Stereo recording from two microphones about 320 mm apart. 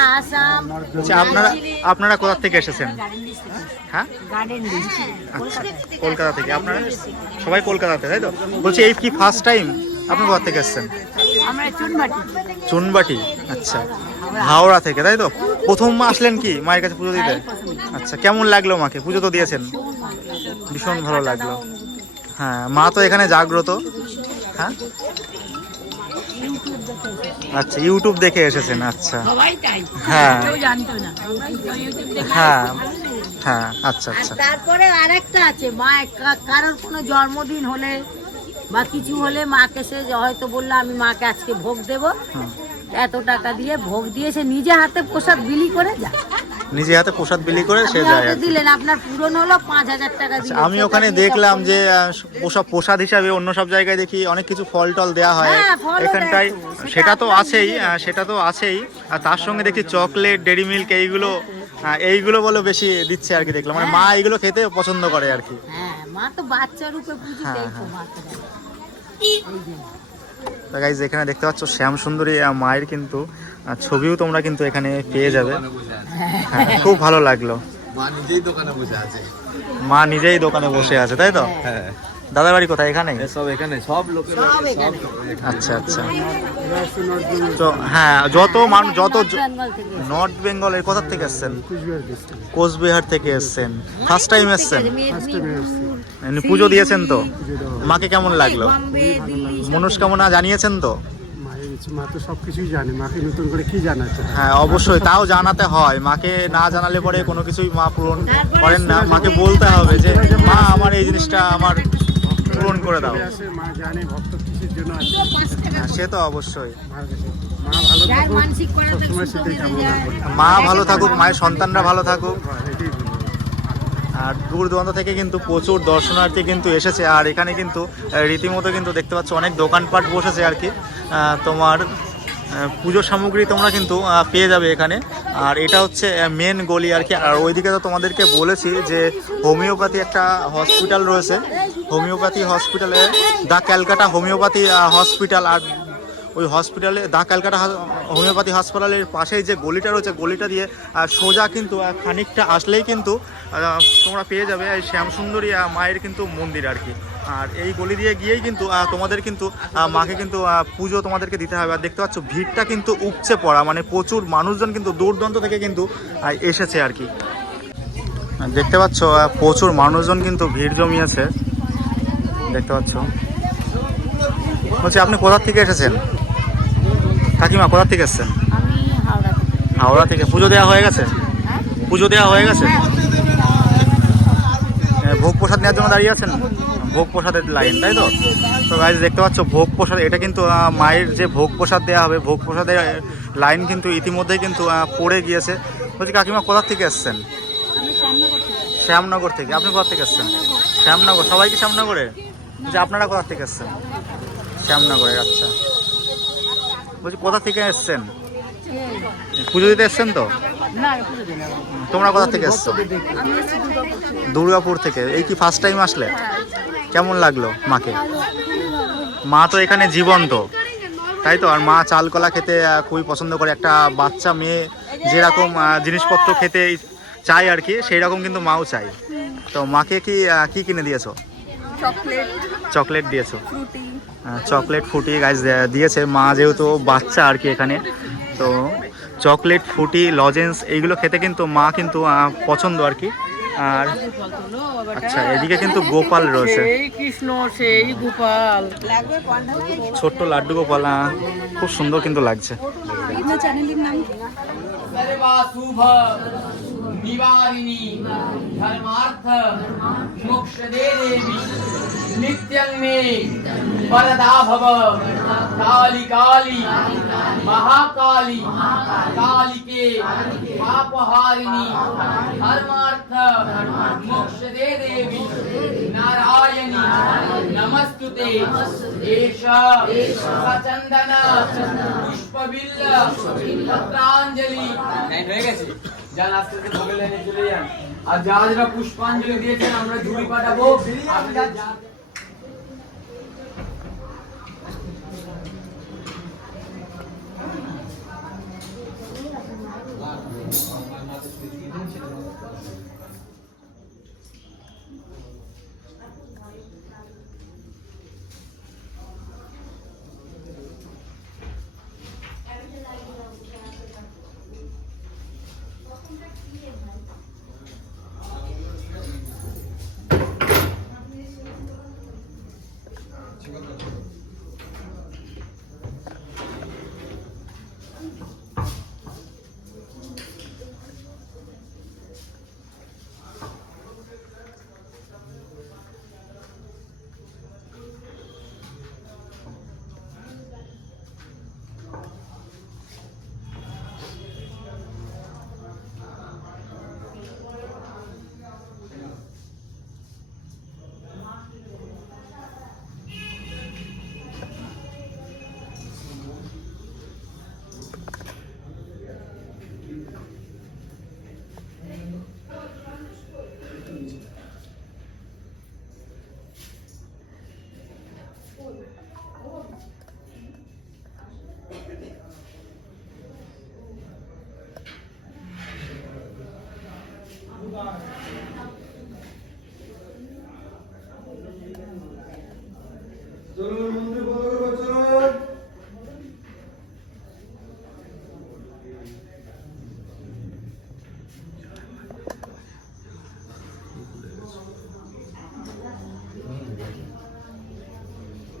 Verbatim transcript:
আচ্ছা, আপনারা আপনারা কোথা থেকে এসেছেন? হ্যাঁ, আচ্ছা, কলকাতা থেকে। আপনারা সবাই কলকাতাতে, তাই তো? বলছি এই কি ফার্স্ট টাইম? আপনি কোথা থেকে এসেছেন? চুনবাটি। আচ্ছা, হাওড়া থেকে, তাই তো? প্রথম আসলেন কি মায়ের কাছে পুজো দিতে? আচ্ছা, কেমন লাগলো মাকে? পুজো তো দিয়েছেন, ভীষণ ভালো লাগলো। হ্যাঁ, মা তো এখানে জাগ্রত। হ্যাঁ, আচ্ছা, ইউটিউব দেখে এসেছেন। আচ্ছা, হ্যাঁ হ্যাঁ হ্যাঁ, আচ্ছা আচ্ছা। তারপরে আরেকটা আছে, মা কারোর কোনো জন্মদিন হলে বা কিছু হলে মাকে সে হয়তো বললো আমি মাকে আজকে ভোগ দেবো, এত টাকা দিয়ে ভোগ দিয়ে সে নিজে হাতে প্রসাদ বিলি করে যায়। নিজে হাতে প্রসাদ বিলি করে সে যায়। দিলেন আপনার পূরণ হলো পাঁচ হাজার টাকা। আমি ওখানে দেখলাম যে ওসব প্রসাদ হিসাবে অন্য সব জায়গায় দেখি অনেক কিছু ফল টল দেওয়া হয়, এখানটায় সেটা তো আছেই, সেটা তো আছেই আর তার সঙ্গে দেখি চকলেট, ডেরি মিল্ক এইগুলো এইগুলো বলে বেশি দিচ্ছে আর কি দেখলাম। মানে মা এইগুলো খেতে পছন্দ করে আর কি। হ্যাঁ, মা তো বাচ্চা রূপে পুজো দেয় তো মাকে। গাইজ এখানে দেখতে পাচ্ছ শ্যাম সুন্দরী মায়ের কিন্তু ছবিও তোমরা কিন্তু এখানে পেয়ে যাবে। হ্যাঁ, খুব ভালো লাগলো। মা নিজেই দোকানে বসে আছে। মা নিজেই দোকানে বসে আছে, তাই তো? হ্যাঁ। দাদার বাড়ি কোথায়? এখানে সব এখানে সব লোকের সব। আচ্ছা আচ্ছা। তো হ্যাঁ, যত মানুষ যত নর্থ বেঙ্গলের কোথা থেকে এসেছেন? কোচবিহার থেকে এসেছেন। ফার্স্ট টাইম এসেছেন? পুজো দিয়েছেন তো? মাকে কেমন লাগলো? মনস্কামনা জানিয়েছেন তো? মা তো সবকিছুই জানে, মাকে নতুন করে কি জানাতে? হ্যাঁ, অবশ্যই তাও জানাতে হয়। মাকে না জানালে পরে কোনো কিছুই মা পূরণ করেন না। মাকে বলতে হবে যে মা আমার এই জিনিসটা আমার পূরণ করে দাও। মা জানে ভক্ত কিসের জন্য আসে। সে তো অবশ্যই। মা ভালো থাকুক, মায়ের সন্তানরা ভালো থাকুক। আর দূর দূরান্ত থেকে কিন্তু প্রচুর দর্শনার্থী কিন্তু এসেছে। আর এখানে কিন্তু রীতিমতো কিন্তু দেখতে পাচ্ছ অনেক দোকানপাট বসেছে আর কি। তোমার পুজোর সামগ্রী তোমরা কিন্তু পেয়ে যাবে এখানে। আর এটা হচ্ছে মেন গলি আর কি। আর ওইদিকে তো তোমাদেরকে বলেছি যে হোমিওপ্যাথি একটা হসপিটাল রয়েছে, হোমিওপ্যাথি হসপিটালে দ্য ক্যালকাটা হোমিওপ্যাথি হসপিটাল। আর ওই হসপিটালে দ্য ক্যালকাটা হোমিওপ্যাথি হসপিটালের পাশেই যে গলিটা রয়েছে, গলিটা দিয়ে সোজা কিন্তু খানিকটা আসলেই কিন্তু তোমরা পেয়ে যাবে এই শ্যামসুন্দরী মায়ের কিন্তু মন্দির আর কি। আর এই গলি দিয়ে গিয়েই কিন্তু তোমাদের কিন্তু মাকে কিন্তু পুজো তোমাদেরকে দিতে হবে। আর দেখতে পাচ্ছ ভিড়টা কিন্তু উপচে পড়া, মানে প্রচুর মানুষজন কিন্তু দূর দূরান্ত থেকে কিন্তু এসেছে আর কি। দেখতে পাচ্ছ প্রচুর মানুষজন কিন্তু ভিড় জমিয়েছে, দেখতে পাচ্ছ। বলছি আপনি কোথা থেকে এসেছেন কাকিমা? কোথা থেকে এসেছেন? হাওড়া থেকে। পুজো দেওয়া হয়ে গেছে? পুজো দেওয়া হয়ে গেছে? ভোগ প্রসাদ নেওয়ার জন্য দাঁড়িয়ে আছেন? ভোগ প্রসাদের লাইন, তাই তো? তো গাইজ দেখতে পাচ্ছ ভোগ প্রসাদ, এটা কিন্তু মায়ের যে ভোগ প্রসাদ দেওয়া হবে, ভোগ প্রসাদের লাইন কিন্তু ইতিমধ্যেই কিন্তু পড়ে গিয়েছে। বলছি কাকিমা কোথা থেকে এসছেন? শ্যামনগর থেকে। আপনি কোথা থেকে এসছেন? শ্যামনগর। সবাই কি শ্যামনগরে? যে আপনারা কোথা থেকে এসছেন? শ্যামনগরে। আচ্ছা, বলছি কোথা থেকে এসছেন? পুজো দিতে এসছেন তো? তোমরা কোথা থেকে এসছো? দুর্গাপুর থেকে। এই কি ফার্স্ট টাইম আসলে? কেমন লাগলো মাকে? মা তো এখানে জীবন্ত, তাই তো? আর মা চাল কলা খেতে খুবই পছন্দ করে। একটা বাচ্চা মেয়ে যেরকম জিনিসপত্র খেতে চায় আর কি, সেই রকম কিন্তু মাও চাই। তো মাকে কি কি কিনে দিয়েছো? চকলেট চকলেট দিয়েছো? চকলেট ফুটি গাইস দিয়েছে মা, যেহেতু বাচ্চা আর কি এখানে। তো চকলেট ফুটি লজেন্স এইগুলো খেতে কিন্তু মা কিন্তু পছন্দ আর কি। আর আচ্ছা এদিকে কিন্তু গোপাল রয়েছে, কৃষ্ণ সেই গোপাল, ছোট্ট লাড্ডু গোপাল, খুব সুন্দর কিন্তু লাগছে। काली काली महाकाली कालिके पापहारिणी धर्मार्थ मोक्षदे देवी नारायणी नमस्तुते एषा सचंदन पुष्पबिल्ल पत्रांजलि जान आस्ते आस्ते भोग लेने चले जान। আর যারা যারা পুষ্পাঞ্জলি দিয়েছেন আমরা ঝুড়ি পাঠাবো।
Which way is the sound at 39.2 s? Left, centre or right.
Centre.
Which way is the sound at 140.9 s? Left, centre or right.
Centre.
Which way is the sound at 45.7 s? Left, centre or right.
Centre.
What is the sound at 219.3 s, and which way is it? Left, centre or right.
Speech, centre.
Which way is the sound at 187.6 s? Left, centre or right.
Centre.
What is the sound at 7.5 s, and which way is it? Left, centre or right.
Speech, centre.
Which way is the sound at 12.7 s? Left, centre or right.
Centre.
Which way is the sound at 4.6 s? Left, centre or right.
Centre.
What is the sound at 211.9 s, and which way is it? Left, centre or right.
Speech, centre.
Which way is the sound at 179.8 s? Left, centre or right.
Centre.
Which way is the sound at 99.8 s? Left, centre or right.
Centre.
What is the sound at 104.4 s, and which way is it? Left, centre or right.
Speech, centre.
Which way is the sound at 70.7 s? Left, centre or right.
Centre.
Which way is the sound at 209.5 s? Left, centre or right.
Centre.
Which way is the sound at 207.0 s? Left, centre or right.
Centre.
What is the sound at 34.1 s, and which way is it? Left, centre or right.
Speech, left.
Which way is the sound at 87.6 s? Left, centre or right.
Centre.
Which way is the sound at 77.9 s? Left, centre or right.
Centre.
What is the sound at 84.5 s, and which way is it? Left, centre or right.
Speech, centre.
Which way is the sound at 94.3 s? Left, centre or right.
Centre.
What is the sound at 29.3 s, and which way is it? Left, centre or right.
A woman's voice, right.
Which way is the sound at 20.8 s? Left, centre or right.
Centre.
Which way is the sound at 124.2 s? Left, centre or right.
Centre.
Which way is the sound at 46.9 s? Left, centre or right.
Centre.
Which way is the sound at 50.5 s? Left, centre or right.
Centre.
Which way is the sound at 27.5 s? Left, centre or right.
Centre.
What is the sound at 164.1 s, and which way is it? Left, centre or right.
Speech, centre.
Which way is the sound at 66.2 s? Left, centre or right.
Centre.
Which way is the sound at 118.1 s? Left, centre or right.
Right.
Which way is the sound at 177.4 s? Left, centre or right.
Centre.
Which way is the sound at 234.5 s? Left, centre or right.
Centre.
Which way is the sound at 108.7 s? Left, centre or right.
Centre.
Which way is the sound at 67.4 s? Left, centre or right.
Centre.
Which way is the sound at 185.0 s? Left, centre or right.
Centre.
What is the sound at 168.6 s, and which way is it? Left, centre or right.
Speech, centre.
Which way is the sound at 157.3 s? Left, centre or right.
Centre.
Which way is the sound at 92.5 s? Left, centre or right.
Centre.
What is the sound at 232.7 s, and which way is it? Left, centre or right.
Speech, centre.